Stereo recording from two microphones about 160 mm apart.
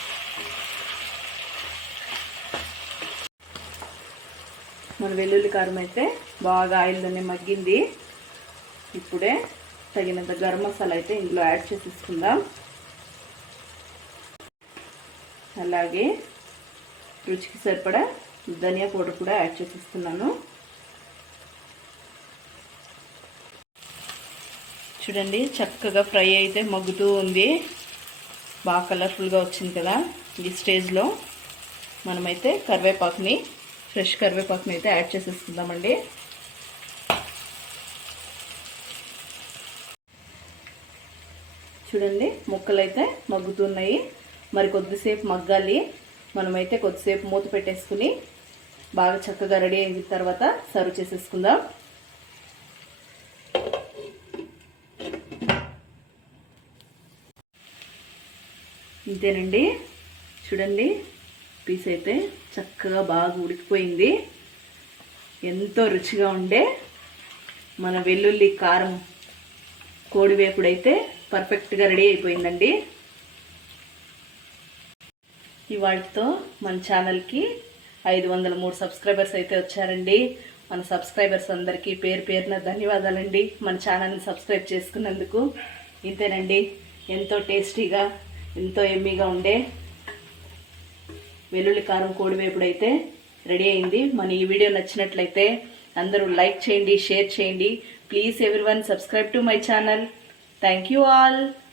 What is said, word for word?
మన వెల్లుల్లి కారం అయితే బాగా ఆయిల్లోనే మగ్గింది. ఇప్పుడే తగినంత గరం మసాలా అయితే ఇందులో యాడ్ చేసేసుకుందాం. అలాగే రుచికి సరిపడా ధనియా పౌడర్ కూడా యాడ్ చేసేస్తున్నాను. చూడండి చక్కగా ఫ్రై అయితే మగ్గుతూ ఉంది, బాగా కలర్ఫుల్గా వచ్చింది కదా. ఈ స్టేజ్లో మనమైతే కరివేపాకుని ఫ్రెష్ కరివేపాకుని అయితే యాడ్ చేసేసుకుందామండి. చూడండి ముక్కలు అయితే మగ్గుతున్నాయి, మరి కొద్దిసేపు మగ్గాలి. మనమైతే కొద్దిసేపు మూత పెట్టేసుకుని బాగా చక్కగా రెడీ అయిన తర్వాత సర్వ్ చేసేసుకుందాం. ఇంతేనండి, చూడండి పీస్ అయితే చక్కగా బాగా ఉడికిపోయింది. ఎంతో రుచిగా ఉండే మన వెల్లుల్లి కారం కోడి వేపుడైతే పర్ఫెక్ట్గా రెడీ అయిపోయిందండి. ఇవాళతో మన ఛానల్కి ఐదు వందల మూడు సబ్స్క్రైబర్స్ అయితే వచ్చారండి. మన సబ్స్క్రైబర్స్ అందరికీ పేరు పేరున ధన్యవాదాలండి మన ఛానల్ని సబ్స్క్రైబ్ చేసుకున్నందుకు. ఇంతేనండి, ఎంతో టేస్టీగా ఎంతో ఎమ్మీగా ఉండే వెల్లుల్లి కారం కోడి వేపుడైతే రెడీ అయింది. మన ఈ వీడియో నచ్చినట్లయితే అందరూ లైక్ చేయండి, షేర్ చేయండి. Please everyone subscribe to my channel. Thank you all.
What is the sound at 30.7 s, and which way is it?
Speech, 45° left (ahead or behind).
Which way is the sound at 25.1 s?
40° left (ahead or behind).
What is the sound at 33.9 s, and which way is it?
Speech, 75° left (ahead or behind).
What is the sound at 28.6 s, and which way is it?
Speech, 40° left (ahead or behind).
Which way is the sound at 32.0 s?
40° left (ahead or behind).